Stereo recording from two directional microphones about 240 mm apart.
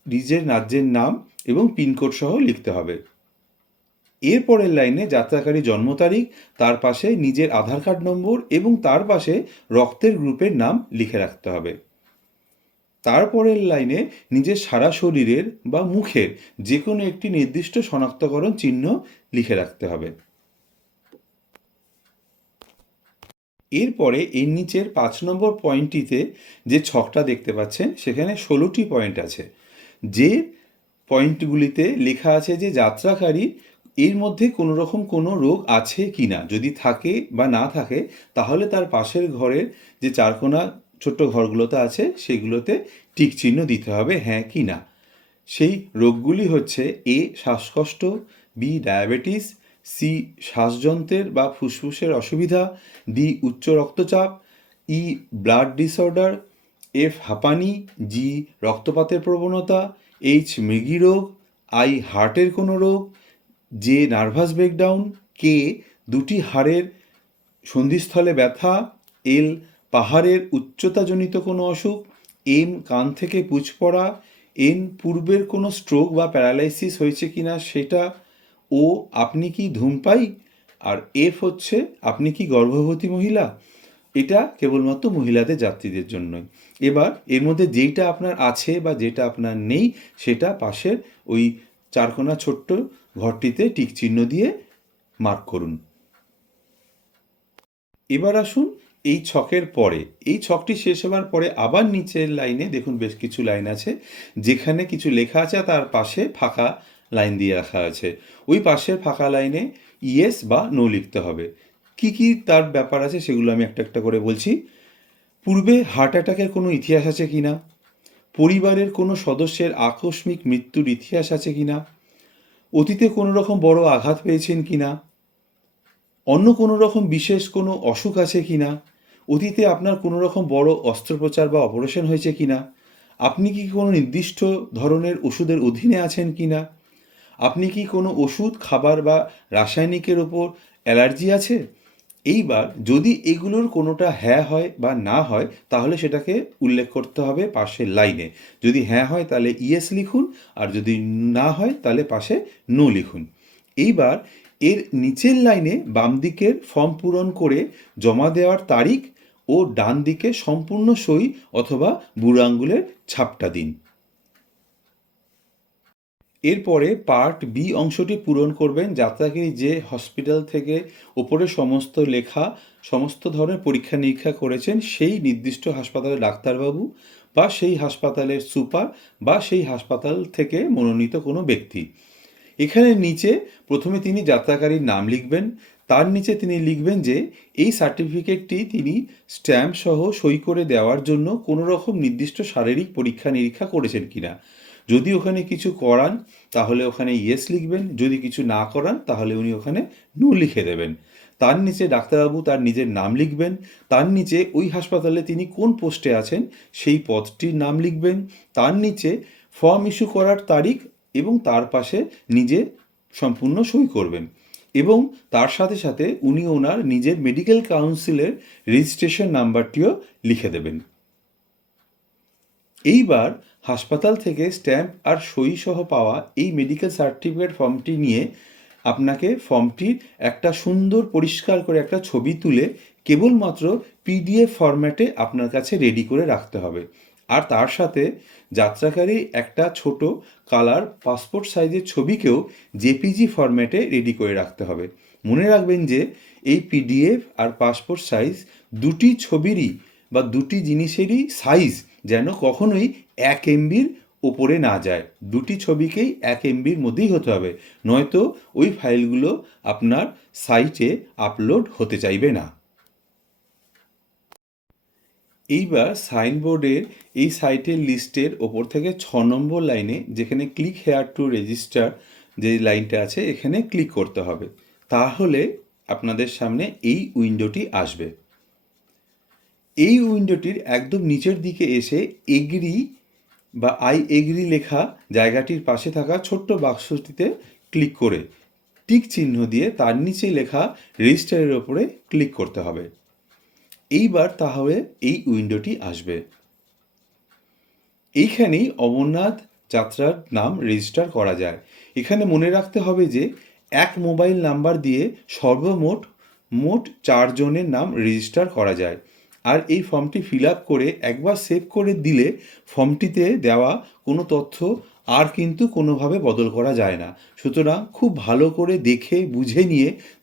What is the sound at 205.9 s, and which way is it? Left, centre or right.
Speech, left.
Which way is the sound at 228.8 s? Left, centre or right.
Left.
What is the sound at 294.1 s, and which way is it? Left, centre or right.
Speech, left.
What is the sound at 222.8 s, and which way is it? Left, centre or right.
Speech, left.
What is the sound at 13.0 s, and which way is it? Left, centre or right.
Speech, left.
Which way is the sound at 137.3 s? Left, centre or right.
Left.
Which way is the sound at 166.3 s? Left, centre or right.
Left.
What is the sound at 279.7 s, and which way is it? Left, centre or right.
Speech, left.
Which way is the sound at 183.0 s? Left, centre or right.
Left.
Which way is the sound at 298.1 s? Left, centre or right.
Left.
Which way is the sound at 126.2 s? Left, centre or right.
Left.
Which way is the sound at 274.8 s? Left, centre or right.
Left.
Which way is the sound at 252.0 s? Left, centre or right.
Left.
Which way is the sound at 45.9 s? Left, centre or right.
Left.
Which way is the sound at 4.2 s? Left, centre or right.
Left.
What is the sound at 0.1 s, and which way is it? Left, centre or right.
Speech, left.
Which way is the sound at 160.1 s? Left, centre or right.
Left.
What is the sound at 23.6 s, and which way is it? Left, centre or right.
Speech, left.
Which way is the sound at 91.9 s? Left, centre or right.
Left.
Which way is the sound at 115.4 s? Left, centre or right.
Left.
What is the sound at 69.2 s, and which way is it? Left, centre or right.
Speech, left.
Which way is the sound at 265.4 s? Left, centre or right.
Left.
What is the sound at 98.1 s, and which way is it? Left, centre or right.
Speech, left.